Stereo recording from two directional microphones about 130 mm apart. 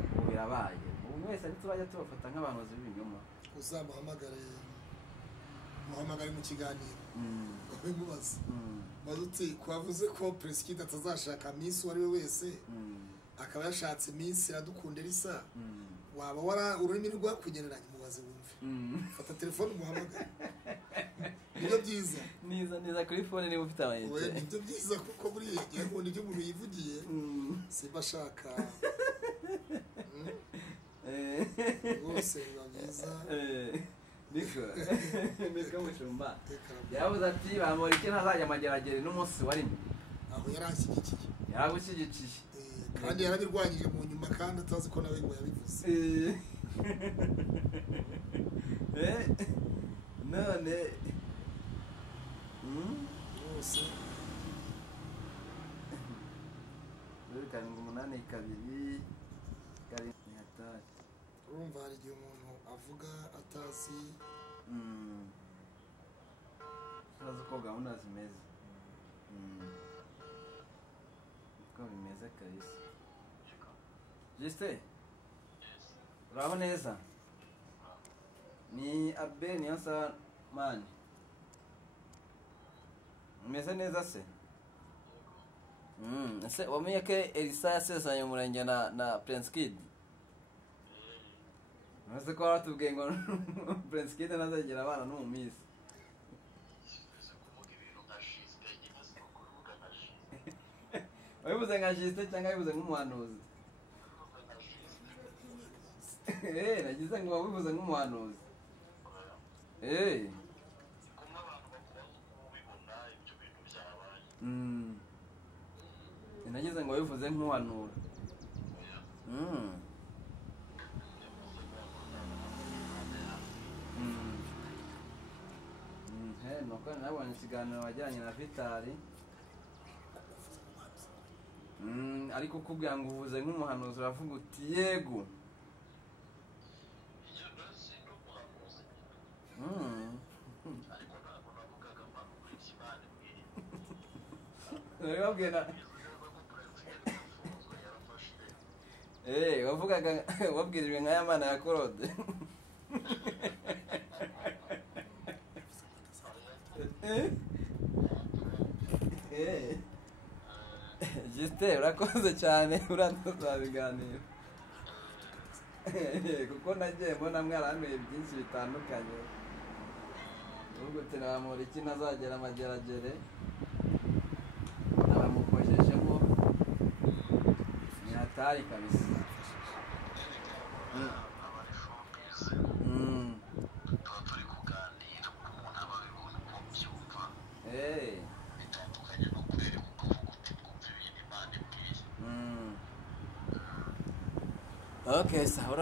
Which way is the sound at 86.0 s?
15° left (ahead or behind).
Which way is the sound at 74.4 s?
20° left (ahead or behind).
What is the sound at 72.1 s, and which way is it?
Speech, 20° left (ahead or behind).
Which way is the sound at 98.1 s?
20° left (ahead or behind).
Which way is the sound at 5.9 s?
Centre (ahead or behind).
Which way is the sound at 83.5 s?
20° left (ahead or behind).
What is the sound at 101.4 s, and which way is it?
A man's voice, 15° left (ahead or behind).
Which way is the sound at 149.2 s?
15° left (ahead or behind).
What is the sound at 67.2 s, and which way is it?
Music, 20° left (ahead or behind).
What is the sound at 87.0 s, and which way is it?
A man's voice, 15° left (ahead or behind).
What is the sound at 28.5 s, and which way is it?
Laughter, 20° left (ahead or behind).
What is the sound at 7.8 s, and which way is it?
Speech, 5° right (ahead or behind).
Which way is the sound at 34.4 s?
Centre (ahead or behind).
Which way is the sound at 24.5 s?
Centre (ahead or behind).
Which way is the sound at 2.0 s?
10° left (ahead or behind).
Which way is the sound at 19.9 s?
20° left (ahead or behind).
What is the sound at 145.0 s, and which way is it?
A man's voice, 20° left (ahead or behind).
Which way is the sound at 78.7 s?
20° left (ahead or behind).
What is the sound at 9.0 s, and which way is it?
Speech, centre (ahead or behind).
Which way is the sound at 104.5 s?
20° left (ahead or behind).